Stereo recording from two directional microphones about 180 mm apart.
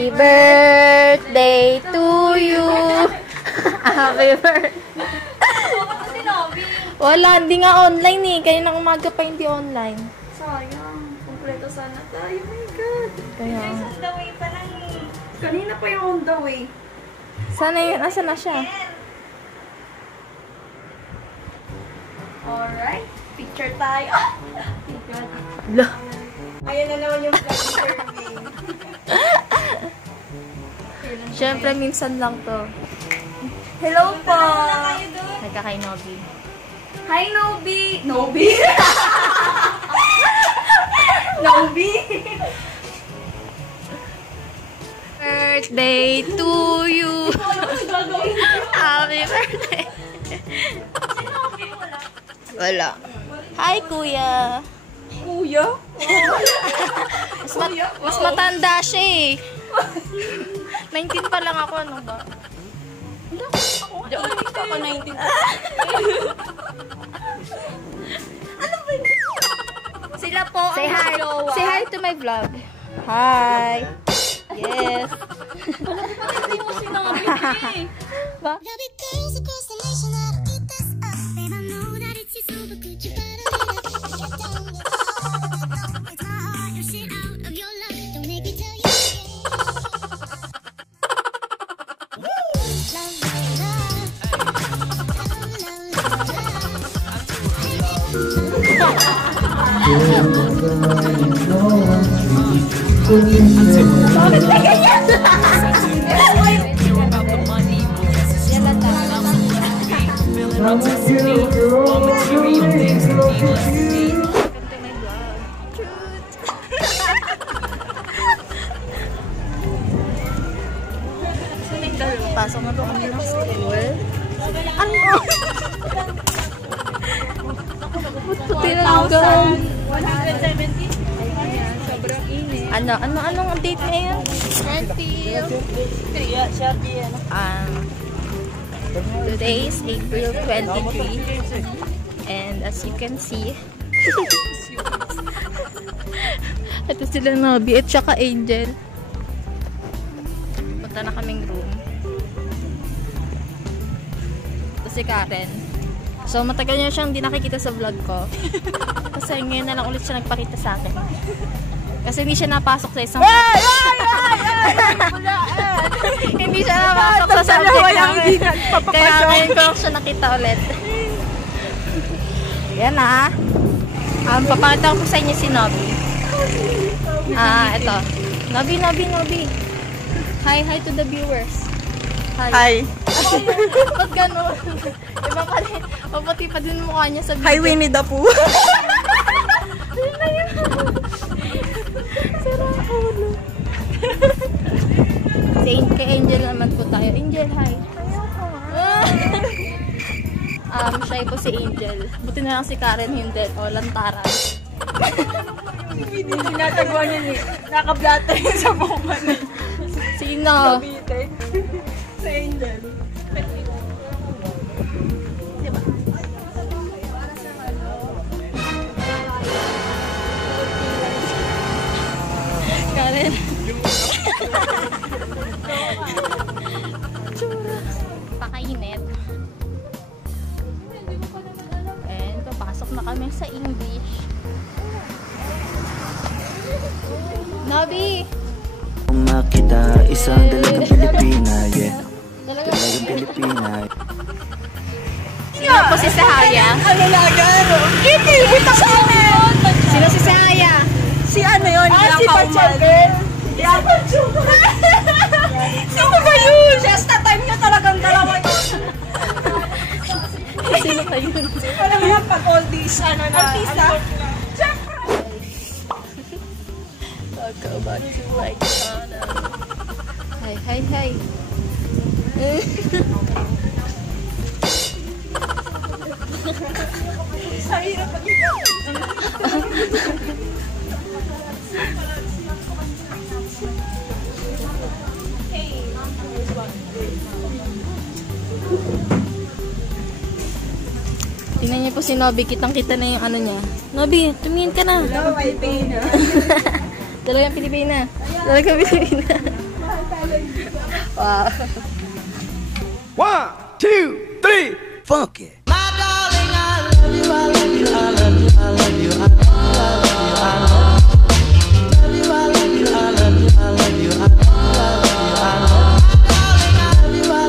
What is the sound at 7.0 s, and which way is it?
Speech, 35° right (ahead or behind).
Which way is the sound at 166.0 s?
10° left (ahead or behind).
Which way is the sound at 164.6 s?
15° left (ahead or behind).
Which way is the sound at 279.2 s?
20° left (ahead or behind).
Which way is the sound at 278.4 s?
Centre (ahead or behind).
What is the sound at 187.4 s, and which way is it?
Speech, 10° right (ahead or behind).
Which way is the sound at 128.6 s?
20° left (ahead or behind).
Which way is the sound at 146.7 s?
25° left (ahead or behind).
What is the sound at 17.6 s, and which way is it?
A woman's voice, 15° right (ahead or behind).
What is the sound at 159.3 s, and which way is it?
Speech, 10° left (ahead or behind).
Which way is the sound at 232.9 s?
Centre (ahead or behind).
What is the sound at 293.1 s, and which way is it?
A woman's voice, 20° left (ahead or behind).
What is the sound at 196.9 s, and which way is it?
A woman's voice, 25° left (ahead or behind).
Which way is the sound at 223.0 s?
35° left (ahead or behind).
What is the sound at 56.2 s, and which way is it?
Speech, centre (ahead or behind).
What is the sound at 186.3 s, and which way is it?
A woman's voice, 15° left (ahead or behind).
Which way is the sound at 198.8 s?
25° left (ahead or behind).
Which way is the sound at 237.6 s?
40° left (ahead or behind).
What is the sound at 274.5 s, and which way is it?
Drum kit, centre (ahead or behind).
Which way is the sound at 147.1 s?
50° left (ahead or behind).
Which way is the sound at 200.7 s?
Centre (ahead or behind).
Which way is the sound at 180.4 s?
20° left (ahead or behind).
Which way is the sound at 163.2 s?
5° right (ahead or behind).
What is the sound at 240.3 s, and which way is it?
Music, 35° left (ahead or behind).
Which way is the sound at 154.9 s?
25° left (ahead or behind).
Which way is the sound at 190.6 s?
Centre (ahead or behind).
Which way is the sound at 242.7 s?
Centre (ahead or behind).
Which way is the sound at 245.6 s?
5° right (ahead or behind).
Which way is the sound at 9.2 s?
20° right (ahead or behind).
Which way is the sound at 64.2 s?
Centre (ahead or behind).